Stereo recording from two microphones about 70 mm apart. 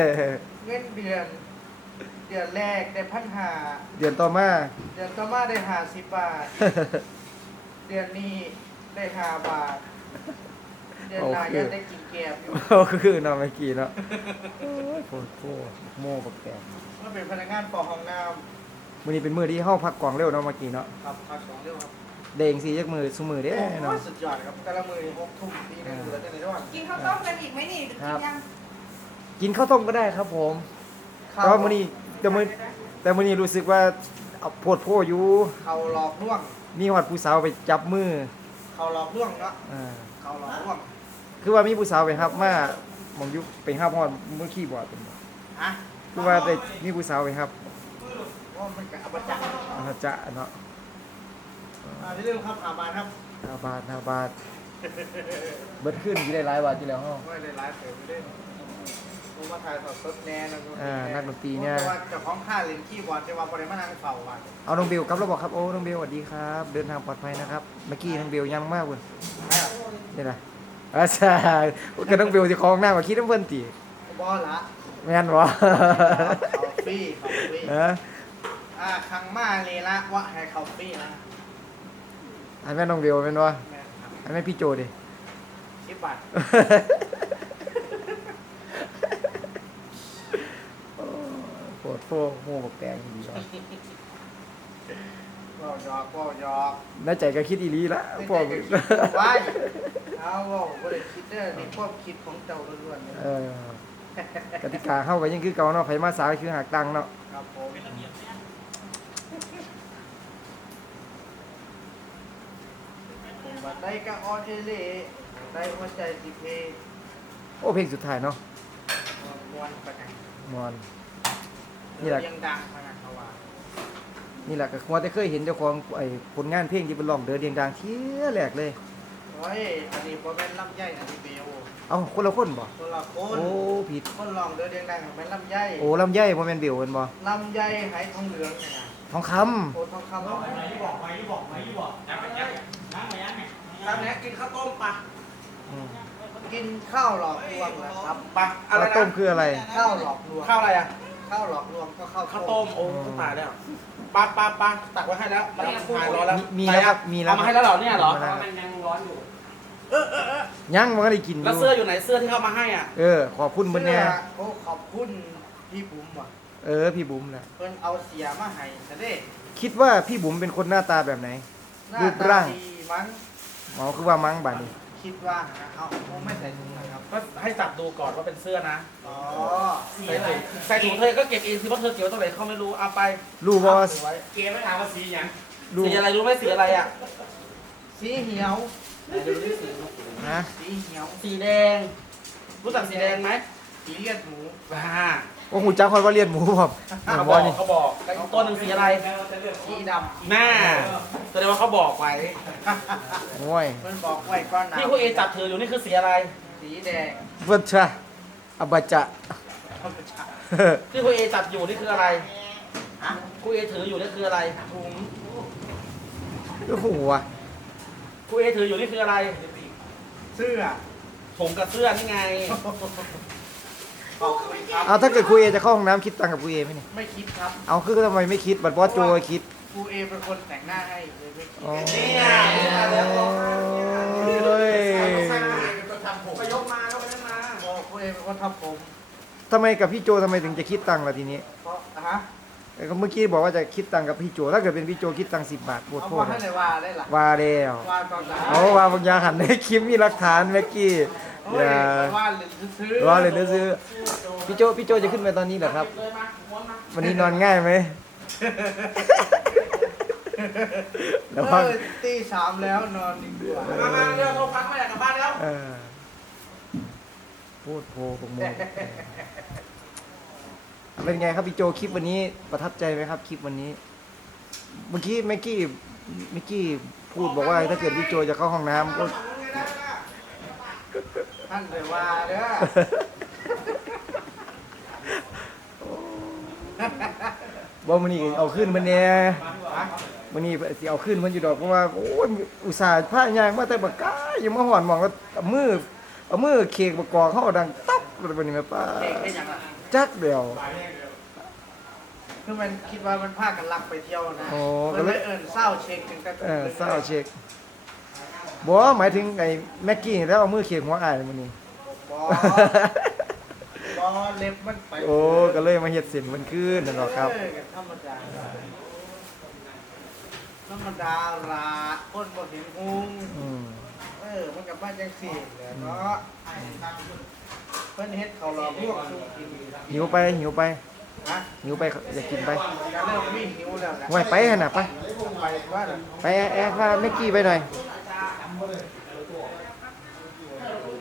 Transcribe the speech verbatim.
เงินเดือนเดือนแรกได้พันห้าเดือนต่อมาเดือนต่อมาได้ห้าสิบบาทเดือนนี้ได้ห้าบาทเดือนหน้ายังได้กินแกบอยู่ก็คือเนาะเมื่อกี้เนาะโอ้ยโคตรโคตรโม่กับแกบเมื่อเป็นพนักงานปอห้องน้ำมื้อนี้เป็นมื้อที่ห้องพักกองเร็วเนาะเมื่อกี้เนาะครับพักกองเร็วครับเด้งสิจักมือซุมือเด้เนาะสุดยอดครับแต่ละมื้อหกทุ่มตีหนึ่งเหลือแต่ในระหว่างกินข้าวต้มกันอีกมั้ยนี่กินยังกินข้าวต้มก็ได้ครับผมแต่ว่ามื้อนี้แต่มื้อแต่มื้อนี้รู้สึกว่าโพดโพอยู่เขาหลอกลวงมีฮอดผู้สาวไปจับมือเขาหลอกลวงเนาะเออเขาหลอกลวงคือว่ามีผู้สาวไปรับมาหม่องอยู่ไปรับฮอดมือคีย์บอร์ดเป็นบ่ฮะคือว่าได้มีผู้สาวไปรับว่ามันก็อบัจจะอบัจจะเนาะอ่าที่เรื่องครับห้าบาทครับห้าบาทห้าบาทเบิดขึ้นสิได้หลายบาทอยู่แล้วเฮาไม่ได้หลายเติบได้ผมมาถ่ายสดๆแน่นะอ่านักดนตรีเนี่ยว่าเจ้าของค่าเล่นคีย์บอร์ดจะว่าบ่ได้มานั่งเฝ้าว่าเอาน้องเบลครับเราบอกครับโอ้น้องเบลสวัสดีครับเดินทางปลอดภัยนะครับเมื่อกี้น้องเบลยังมากพุ่นนี่ล่ะอาจารย์ก็น้องเบลสิของหน้ามาคิดนำเพิ่นติบ่ล่ะแม่นบ่เขาฟรีเขาฟรีเอออ่าครั้งมาเลยละว่าให้เขาฟรีนะอันแม่น้องเบลแม่นบ่อันแม่พี่โจดิสิบบาทโคตรโฟโม่บักแตงดีว่ะก็ยอกก็ยอกน่าใจก็คิดอีหลีละพวกไว้เอาบ่บ่ได้คิดเด้อนี่ความคิดของเจ้าล้วนๆเออกติกาเฮาก็ยังคือเก่าเนาะไผมาสายคือหักตังค์เนาะครับผมบัดได้ก็ออนเอเล่ได้หัวใจสิเพโอ้เพลงสุดท้ายเนาะม่วนปะจังม่วนนี่แหละยังดังขนาดเขาว่านี่แหละก็ว่าแต่เคยเห็นเจ้าของไอ้ผลงานเพลงที่เป็นร้องเด้อเดียงดังเที่ยแรกเลยโอ้ยอันนี้บ่แม่นลำไยอันนี้เบลเอ้าคนละคนบ่คนละคนโอ้ผิดคนร้องเด้อเดียงดังแม่นลำไยโอ้ลำไยบ่แม่นเบลเพิ่นบ่ลำไยไหทองเหลืองนี่นะทองคำโอ้ทองคำไหนบอกไหนบอกไหนบอกจับไปจับนั่งไปยังไงครับแหนกินข้าวต้มปะอืมกินข้าวหลอกลวงนะครับปะอะไรนะข้าวต้มคืออะไรข้าวหลอกลวงข้าวอะไรอ่ะข้าวหลอกลวงก็ข้าวข้าวต้มโอ้ตายแล้วปลาปลาปลาตักไว้ให้แล้วมันหายร้อนแล้วมีแล้วครับมีแล้วเอามาให้แล้วเหรอเนี่ยเหรอมันยังร้อนอยู่เออเออเออยังมันก็ได้กินแล้วเสื้ออยู่ไหนเสื้อที่เขามาให้อ่ะเออขอบคุณเพิ่นแน่โอ้ขอบคุณพี่บุ๋มว่ะเออพี่บุ๋มแหละเพิ่นเอาเสียมาให้ซะเด้คิดว่าพี่บุ๋มเป็นคนหน้าตาแบบไหนรูปร่างมั้งอ๋อคือว่ามั้งบัดนี้คิดว่าเอาไม่ใส่ถุงนะครับก็ให้จับดูก่อนว่าเป็นเสื้อนะอ๋อใส่ถุงใส่ถุงเธอก็เก็บเองสิเพราะเธอเก็บตรงไหนเขาไม่รู้เอาไปรู้ว่าเกมไม่ถามว่าสีอย่างสีอะไรรู้ไหมสีอะไรอ่ะ สีเขียวนะสีเขียวสีแดงรู้จักสีแดงไหมสีเลือดหมูบ้าโอ้โหจ้าคนว่าเลือดหมูครับเขาบอกเขาบอกต้นหนึ่งสีอะไรสีดำหน้าแสดงว่าเขาบอกไว้โอ้ยมันบอกไว้ก้อนหนาที่คุณเอจับถืออยู่นี่คือสีอะไรสีแดงเวชะอบาจะที่คุณเอจับอยู่นี่คืออะไรคุณเอถืออยู่นี่คืออะไรถุงโอ้โหคุณเอถืออยู่นี่คืออะไรเสื้อถุงกับเสื้อนี่ไงเอาถ้าเกิดครูเอจะเข้าห้องน้ำคิดตังค์กับครูเอไหมเนี่ยไม่คิดครับเอาคือทำไมไม่คิดบัตรบอสโจคิดครูเอเป็นคนแต่งหน้าให้เลยไม่คิดนี่อ่ะเลยไปยกมาก็ไปนั่นมาครูเอเป็นคนทำผมทำไมกับพี่โจทำไมถึงจะคิดตังค์ล่ะทีนี้เพราะฮะเมื่อกี้บอกว่าจะคิดตังค์กับพี่โจถ้าเกิดเป็นพี่โจคิดตังค์สิบบาทปวดโคตรว่าได้หรอว่าแล้วเอาว่าบางอย่างหันในคลิปมีหลักฐานเมื่อกี้อย่าว่าเลยนะซื้อพี่โจพี่โจจะขึ้นไปตอนนี้เหรอครับวันนี้นอนง่ายไหมแล้วพักตีสามแล้วนอนดีกว่ามามาเดี๋ยวโทรพักไม่ได้กลับบ้านแล้วพูดโพของมึงเป็นไงครับพี่โจคลิปวันนี้ประทับใจไหมครับคลิปวันนี้เมื่อกี้เมื่อกี้เมื่อกี้พูดบอกว่าถ้าเกิดพี่โจจะเข้าห้องน้ำก็ท่านเลยว่าเด้อบ่มันนี่เอาขึ้นมันเนี่ยมันนี่สิเอาขึ้นมันอยู่ดอกเพราะว่าโอ้ยอุตส่าห์ผ้ายางมาแต่บักก้ายังมาหอนมองก็มือเอามือเคกประกอบเข้าดังตับแบบนี้แม่ป้าจักเดียวคือมันคิดว่ามันพากันลักไปเที่ยวนะมันไม่เอิญเศร้าเช็คถึงแต่เออเศร้าเช็คบ่หมายถึงไอ้แม็กกี้แล้วเอามือเขียงหัวอ้ายมันนี่บ่บ่เล็บมันไปโอ้ก็เลยมาเฮ็ดเส้นมันขึ้นนั่นหรอครับธรรมดาธรรมดาละคนบ่เห็นหุงเออมันกับบ้านจังซี่แหละเนาะเพิ่นเฮ็ดข้าวหลอกลวกสู้กินหิวไปหิวไปฮะหิวไปอยากกินไปเริ่มมีหิวแล้วนะไว้ไปหั่นน่ะไปไปว่าไปแอร์พาแม็กกี้ไปหน่อย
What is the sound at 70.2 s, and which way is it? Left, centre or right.
Speech, centre.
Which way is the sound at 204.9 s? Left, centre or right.
Centre.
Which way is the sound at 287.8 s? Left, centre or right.
Centre.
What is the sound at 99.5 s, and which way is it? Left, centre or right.
Speech, centre.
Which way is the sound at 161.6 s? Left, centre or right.
Right.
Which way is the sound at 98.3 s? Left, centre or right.
Centre.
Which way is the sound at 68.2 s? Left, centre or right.
Centre.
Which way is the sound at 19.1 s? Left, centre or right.
Centre.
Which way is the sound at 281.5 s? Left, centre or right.
Centre.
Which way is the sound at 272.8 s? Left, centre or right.
Centre.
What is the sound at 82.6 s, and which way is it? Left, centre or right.
Speech, centre.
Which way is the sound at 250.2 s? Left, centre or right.
Centre.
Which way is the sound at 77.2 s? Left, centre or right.
Centre.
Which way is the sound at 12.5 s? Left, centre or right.
Centre.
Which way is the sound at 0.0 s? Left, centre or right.
Centre.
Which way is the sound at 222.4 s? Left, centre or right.
Centre.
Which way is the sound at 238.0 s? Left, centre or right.
Centre.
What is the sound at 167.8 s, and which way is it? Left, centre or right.
Speech, centre.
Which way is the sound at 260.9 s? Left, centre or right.
Centre.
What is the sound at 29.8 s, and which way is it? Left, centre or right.
Speech, centre.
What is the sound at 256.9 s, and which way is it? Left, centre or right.
Speech, centre.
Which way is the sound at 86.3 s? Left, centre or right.
Centre.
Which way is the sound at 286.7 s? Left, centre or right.
Centre.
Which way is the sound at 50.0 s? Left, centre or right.
Centre.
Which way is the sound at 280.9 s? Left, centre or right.
Centre.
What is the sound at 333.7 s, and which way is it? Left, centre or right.
A man's voice, centre.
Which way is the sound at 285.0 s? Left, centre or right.
Centre.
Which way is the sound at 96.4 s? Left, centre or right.
Centre.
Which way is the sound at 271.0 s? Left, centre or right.
Centre.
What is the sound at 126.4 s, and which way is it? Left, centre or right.
Speech, left.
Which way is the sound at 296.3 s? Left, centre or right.
Centre.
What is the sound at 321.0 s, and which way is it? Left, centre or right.
Speech, centre.